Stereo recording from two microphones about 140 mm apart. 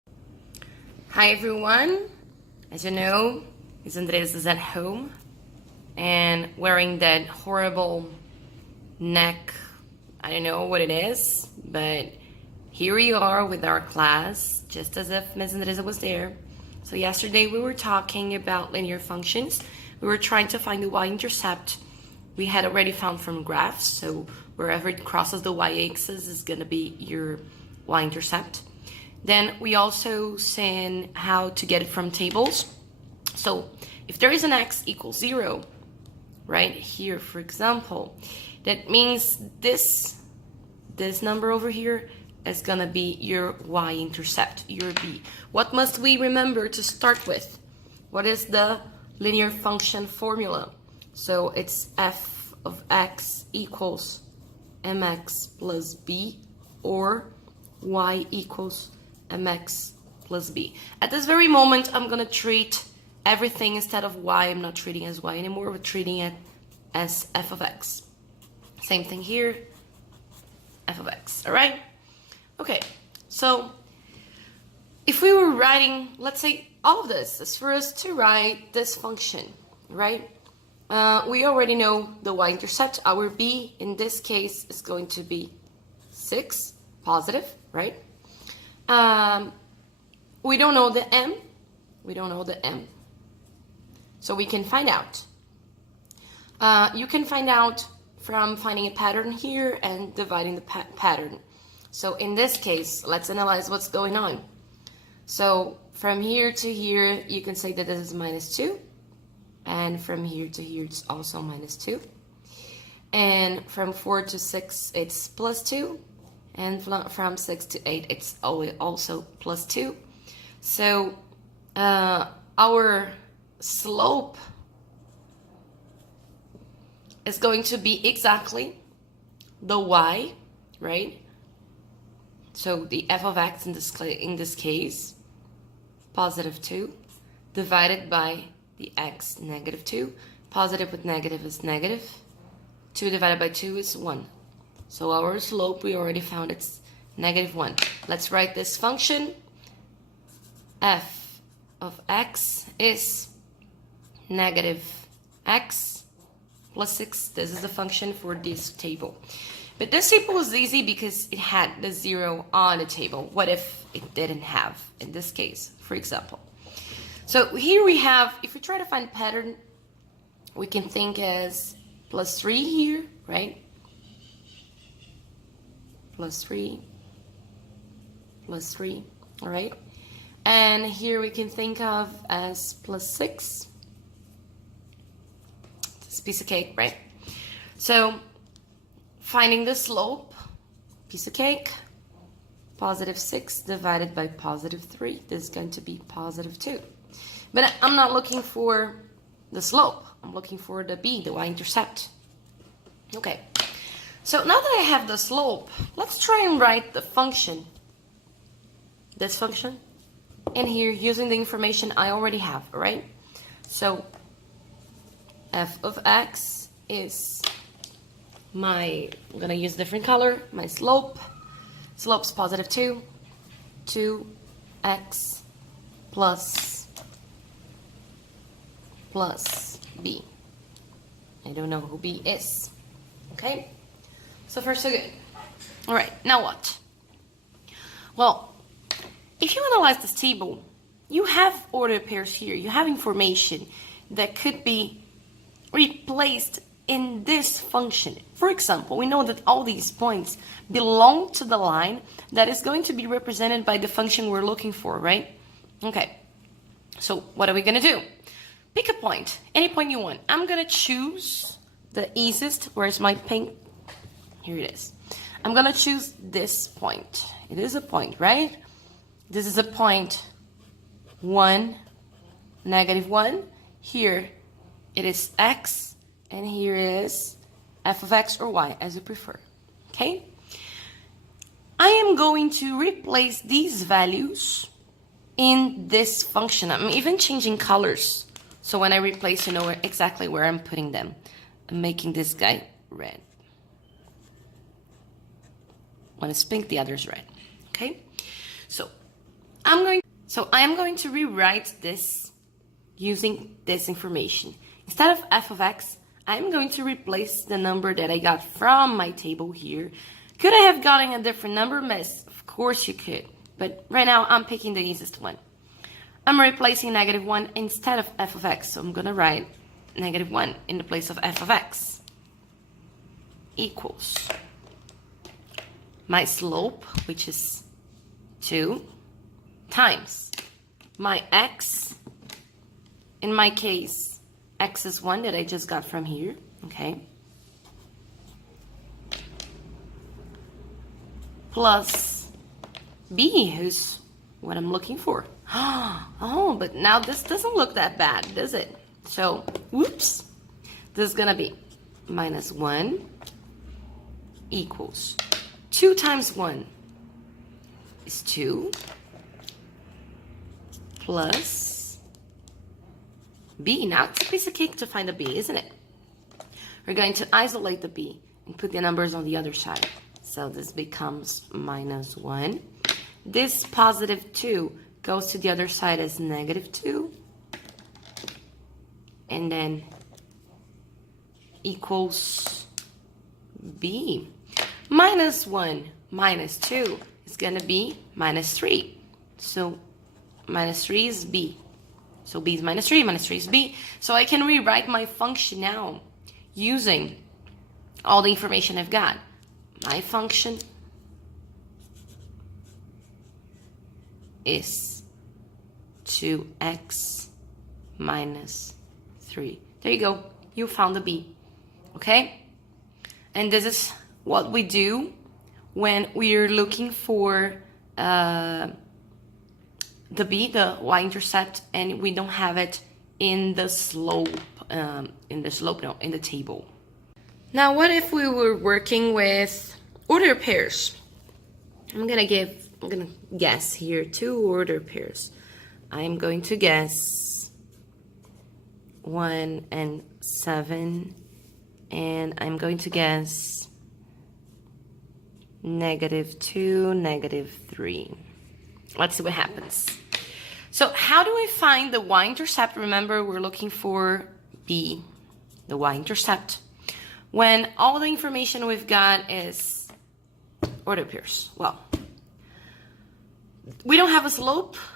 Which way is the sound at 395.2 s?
20° right (ahead or behind).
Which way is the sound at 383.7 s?
15° right (ahead or behind).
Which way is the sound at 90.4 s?
25° right (ahead or behind).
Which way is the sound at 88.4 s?
25° right (ahead or behind).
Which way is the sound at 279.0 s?
25° right (ahead or behind).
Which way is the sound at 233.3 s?
20° right (ahead or behind).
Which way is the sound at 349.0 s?
15° right (ahead or behind).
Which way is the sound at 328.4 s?
15° right (ahead or behind).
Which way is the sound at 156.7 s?
30° right (ahead or behind).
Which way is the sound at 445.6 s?
10° right (ahead or behind).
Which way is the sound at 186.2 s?
25° right (ahead or behind).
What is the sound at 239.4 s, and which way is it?
A woman's voice, 15° right (ahead or behind).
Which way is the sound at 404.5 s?
20° right (ahead or behind).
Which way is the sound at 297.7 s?
15° right (ahead or behind).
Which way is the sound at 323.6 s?
15° right (ahead or behind).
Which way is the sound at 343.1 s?
15° right (ahead or behind).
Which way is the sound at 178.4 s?
25° right (ahead or behind).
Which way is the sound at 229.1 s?
25° right (ahead or behind).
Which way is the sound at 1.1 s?
20° right (ahead or behind).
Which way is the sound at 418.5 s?
20° right (ahead or behind).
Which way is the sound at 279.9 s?
15° right (ahead or behind).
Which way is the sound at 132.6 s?
30° right (ahead or behind).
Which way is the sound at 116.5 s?
25° right (ahead or behind).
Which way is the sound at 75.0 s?
20° right (ahead or behind).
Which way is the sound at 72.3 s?
20° right (ahead or behind).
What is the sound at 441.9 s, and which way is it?
A woman's voice, 10° right (ahead or behind).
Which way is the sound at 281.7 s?
15° right (ahead or behind).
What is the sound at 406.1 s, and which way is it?
Speech, 20° right (ahead or behind).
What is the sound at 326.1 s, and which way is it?
Speech, 15° right (ahead or behind).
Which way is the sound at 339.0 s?
50° left (ahead or behind).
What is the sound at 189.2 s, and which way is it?
A woman's voice, 20° right (ahead or behind).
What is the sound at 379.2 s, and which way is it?
A woman's voice, 15° right (ahead or behind).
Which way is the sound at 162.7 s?
25° right (ahead or behind).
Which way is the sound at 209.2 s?
20° right (ahead or behind).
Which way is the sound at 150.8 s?
25° right (ahead or behind).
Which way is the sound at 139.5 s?
30° right (ahead or behind).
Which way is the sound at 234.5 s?
20° right (ahead or behind).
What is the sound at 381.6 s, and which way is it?
A woman's voice, 20° right (ahead or behind).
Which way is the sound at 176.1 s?
25° right (ahead or behind).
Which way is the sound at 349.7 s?
15° right (ahead or behind).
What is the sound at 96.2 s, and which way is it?
A woman's voice, 25° right (ahead or behind).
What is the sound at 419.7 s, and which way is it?
A woman's voice, 15° right (ahead or behind).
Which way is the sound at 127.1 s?
25° right (ahead or behind).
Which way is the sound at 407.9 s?
20° right (ahead or behind).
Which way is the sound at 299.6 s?
20° right (ahead or behind).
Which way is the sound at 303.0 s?
15° right (ahead or behind).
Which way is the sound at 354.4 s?
20° right (ahead or behind).